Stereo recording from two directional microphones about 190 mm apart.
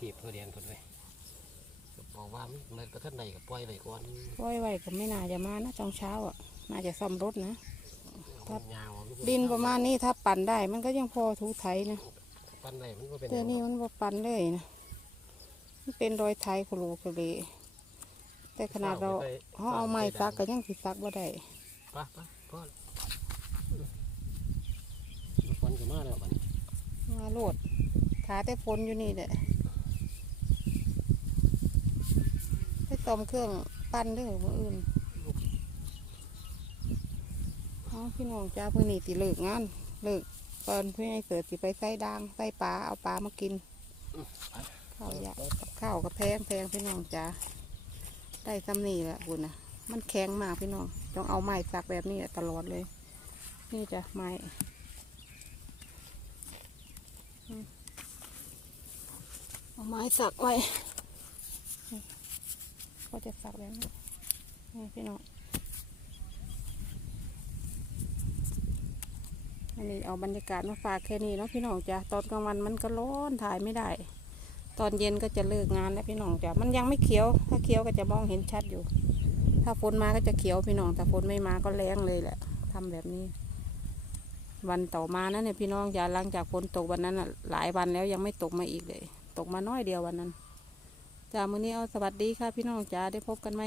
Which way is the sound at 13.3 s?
20° left (ahead or behind).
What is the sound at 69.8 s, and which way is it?
Speech, 10° left (ahead or behind).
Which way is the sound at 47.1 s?
Centre (ahead or behind).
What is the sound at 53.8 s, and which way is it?
Speech, 20° left (ahead or behind).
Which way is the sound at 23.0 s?
15° right (ahead or behind).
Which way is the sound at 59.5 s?
20° left (ahead or behind).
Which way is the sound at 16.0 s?
Centre (ahead or behind).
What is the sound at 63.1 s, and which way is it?
Speech, 10° left (ahead or behind).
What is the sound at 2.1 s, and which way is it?
Speech, centre (ahead or behind).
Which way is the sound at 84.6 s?
10° left (ahead or behind).